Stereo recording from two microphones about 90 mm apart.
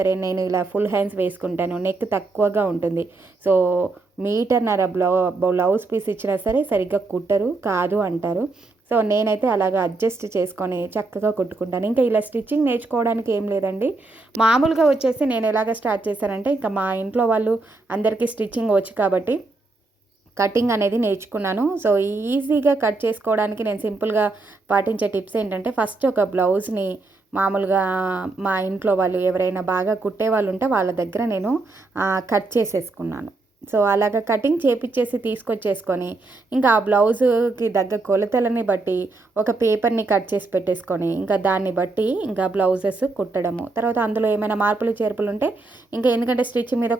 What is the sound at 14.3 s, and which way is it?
Speech, 10° right (ahead or behind).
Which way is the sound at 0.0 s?
30° right (ahead or behind).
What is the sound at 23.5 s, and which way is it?
A woman's voice, 25° right (ahead or behind).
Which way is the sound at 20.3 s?
30° right (ahead or behind).